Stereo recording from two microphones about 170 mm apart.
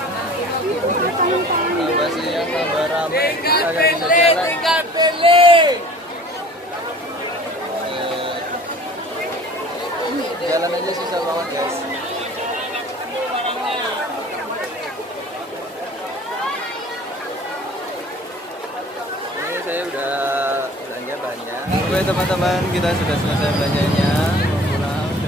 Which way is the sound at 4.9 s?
30° right (ahead or behind).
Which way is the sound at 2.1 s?
Centre (ahead or behind).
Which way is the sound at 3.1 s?
65° left (ahead or behind).